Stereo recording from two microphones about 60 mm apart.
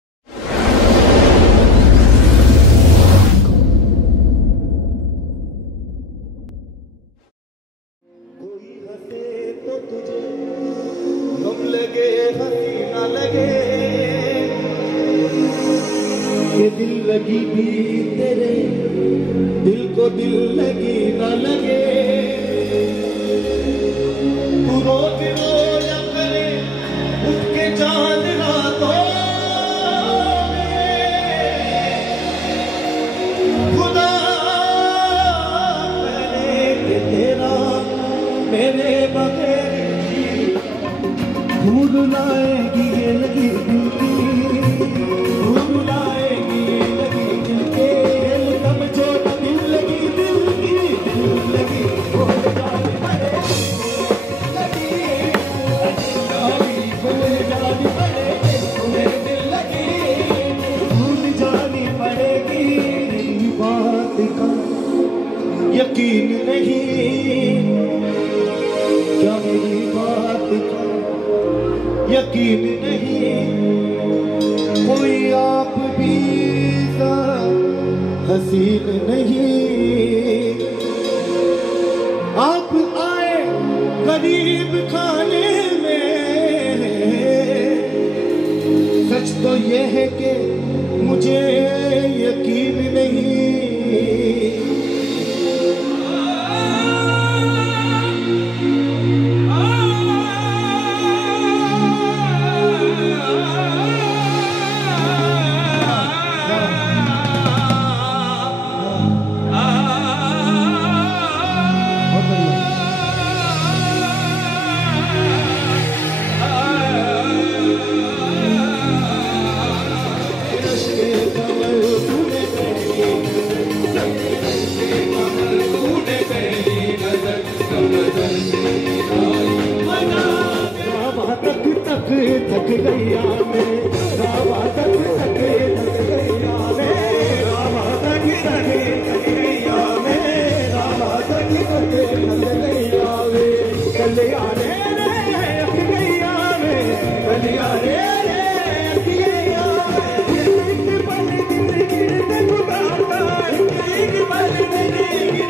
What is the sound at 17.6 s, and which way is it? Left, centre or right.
Music, centre.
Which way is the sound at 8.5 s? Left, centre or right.
Left.